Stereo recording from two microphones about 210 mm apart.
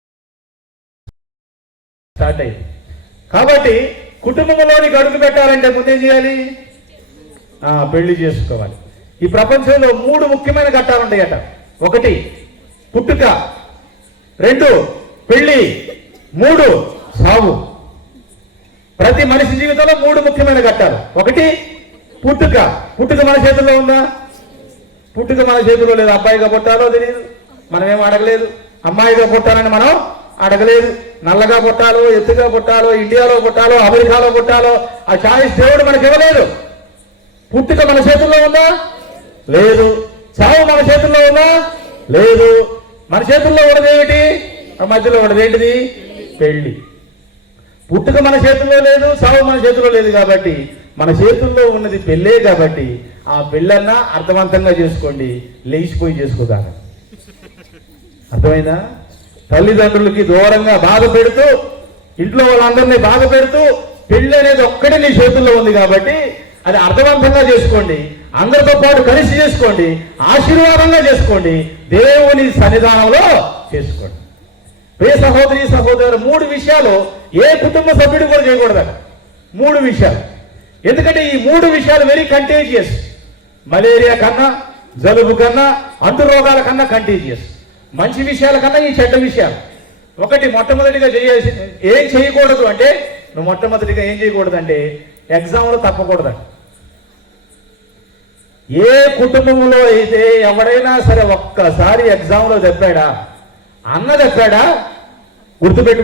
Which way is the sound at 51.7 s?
55° left (ahead or behind).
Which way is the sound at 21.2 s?
55° left (ahead or behind).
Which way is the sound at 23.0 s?
50° left (ahead or behind).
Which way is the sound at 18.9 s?
55° left (ahead or behind).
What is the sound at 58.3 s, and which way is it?
A man's voice, 50° left (ahead or behind).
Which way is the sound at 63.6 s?
55° left (ahead or behind).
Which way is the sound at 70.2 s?
55° left (ahead or behind).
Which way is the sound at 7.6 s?
55° left (ahead or behind).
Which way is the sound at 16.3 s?
55° left (ahead or behind).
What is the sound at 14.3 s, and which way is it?
A man's voice, 50° left (ahead or behind).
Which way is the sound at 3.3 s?
55° left (ahead or behind).